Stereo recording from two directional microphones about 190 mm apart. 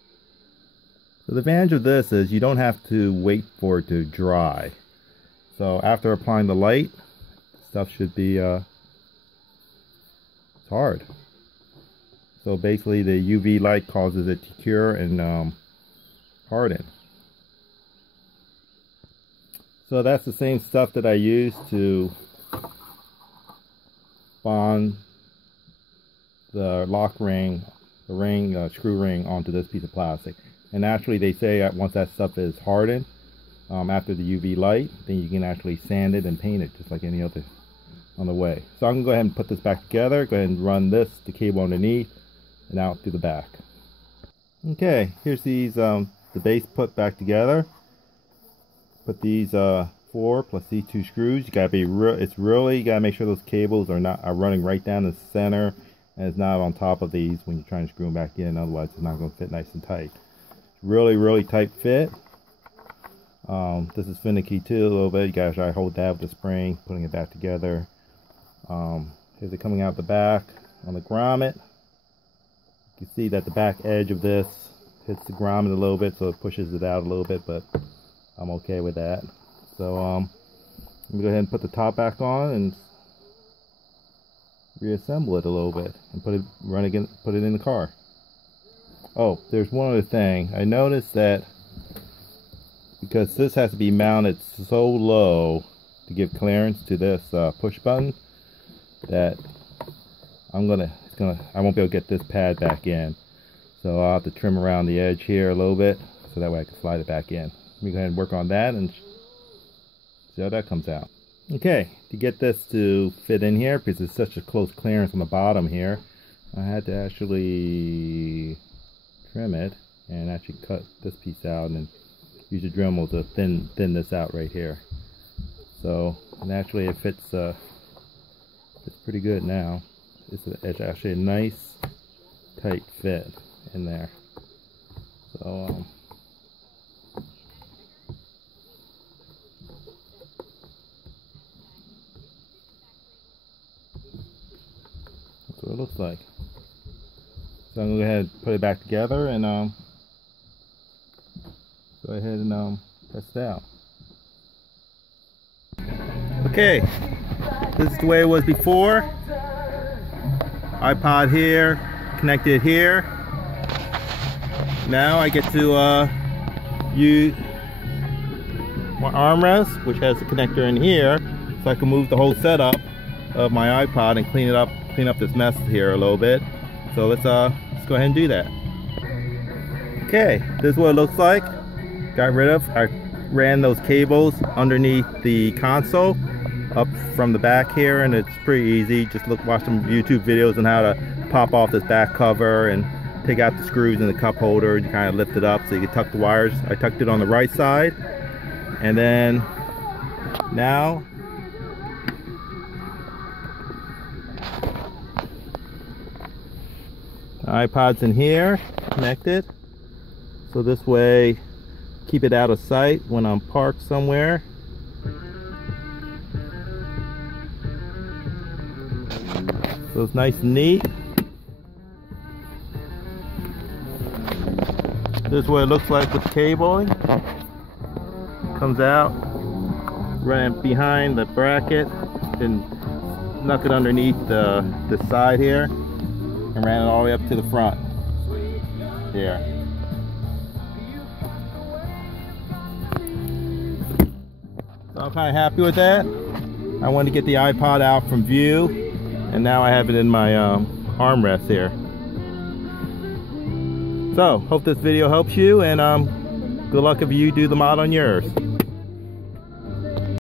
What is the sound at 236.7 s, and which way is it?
Speech, 80° left.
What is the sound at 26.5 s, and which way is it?
Speech, 10° left (ahead or behind).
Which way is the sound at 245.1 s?
30° left (ahead or behind).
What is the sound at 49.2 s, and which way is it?
Speech, 5° left (ahead or behind).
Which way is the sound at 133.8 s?
10° left (ahead or behind).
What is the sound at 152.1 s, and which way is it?
Speech, 30° right (ahead or behind).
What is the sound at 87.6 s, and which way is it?
Speech, 10° left (ahead or behind).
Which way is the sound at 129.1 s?
15° left (ahead or behind).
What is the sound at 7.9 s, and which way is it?
Speech, 10° left (ahead or behind).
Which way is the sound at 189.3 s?
5° left (ahead or behind).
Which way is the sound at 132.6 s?
10° left (ahead or behind).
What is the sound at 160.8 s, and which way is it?
Speech, 5° right (ahead or behind).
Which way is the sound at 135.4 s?
10° left (ahead or behind).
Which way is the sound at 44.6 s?
5° left (ahead or behind).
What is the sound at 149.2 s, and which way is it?
Speech, 35° right (ahead or behind).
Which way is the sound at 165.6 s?
5° left (ahead or behind).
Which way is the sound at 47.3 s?
5° left (ahead or behind).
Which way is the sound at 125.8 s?
10° left (ahead or behind).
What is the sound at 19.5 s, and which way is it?
Speech, 10° left (ahead or behind).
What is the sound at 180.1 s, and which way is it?
Speech, centre (ahead or behind).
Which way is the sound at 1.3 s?
15° left (ahead or behind).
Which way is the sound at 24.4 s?
10° left (ahead or behind).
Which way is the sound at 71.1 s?
15° right (ahead or behind).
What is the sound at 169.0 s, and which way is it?
Speech, 5° left (ahead or behind).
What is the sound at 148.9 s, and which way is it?
Speech, 20° right (ahead or behind).